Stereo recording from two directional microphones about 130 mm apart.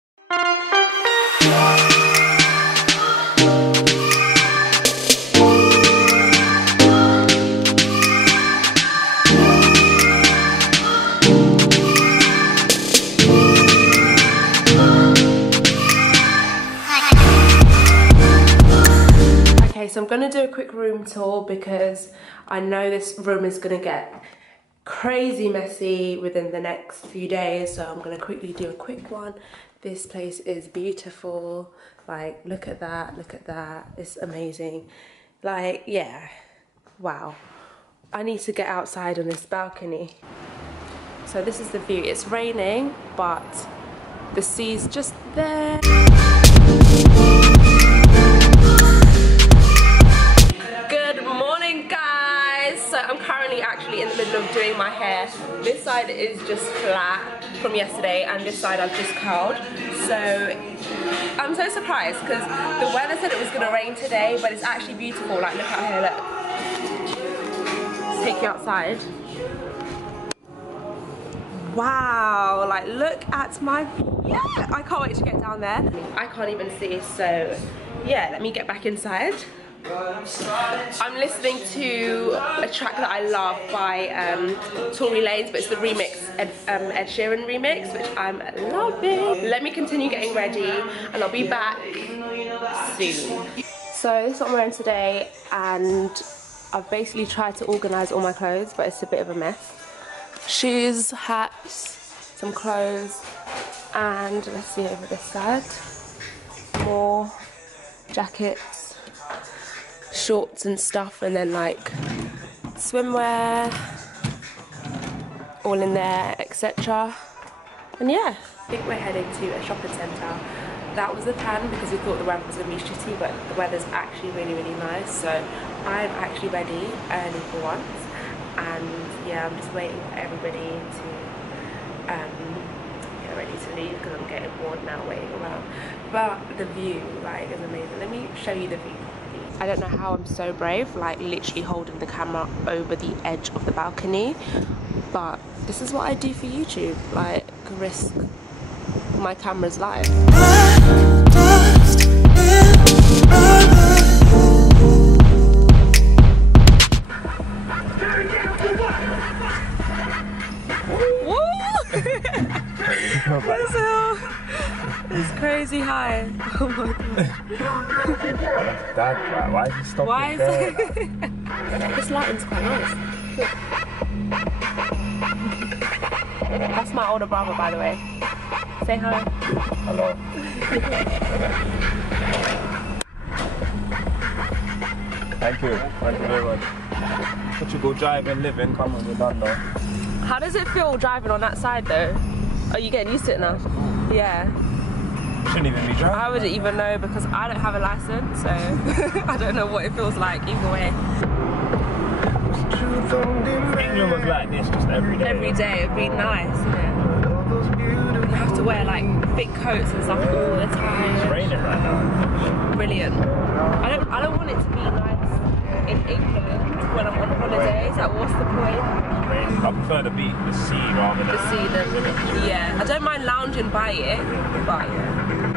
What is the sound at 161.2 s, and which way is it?
Chuckle, centre (ahead or behind).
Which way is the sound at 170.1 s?
Centre (ahead or behind).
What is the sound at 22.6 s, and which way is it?
A woman's voice, centre (ahead or behind).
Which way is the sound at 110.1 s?
Centre (ahead or behind).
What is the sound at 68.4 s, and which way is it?
A woman's voice, 10° right (ahead or behind).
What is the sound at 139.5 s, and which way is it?
Speech, 5° left (ahead or behind).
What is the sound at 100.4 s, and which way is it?
Speech, centre (ahead or behind).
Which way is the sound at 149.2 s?
5° left (ahead or behind).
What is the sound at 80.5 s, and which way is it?
A woman's voice, centre (ahead or behind).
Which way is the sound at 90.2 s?
Centre (ahead or behind).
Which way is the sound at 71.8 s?
Centre (ahead or behind).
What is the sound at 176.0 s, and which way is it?
Music, 15° right (ahead or behind).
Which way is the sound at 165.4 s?
Centre (ahead or behind).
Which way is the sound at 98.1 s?
30° left (ahead or behind).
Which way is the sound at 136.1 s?
Centre (ahead or behind).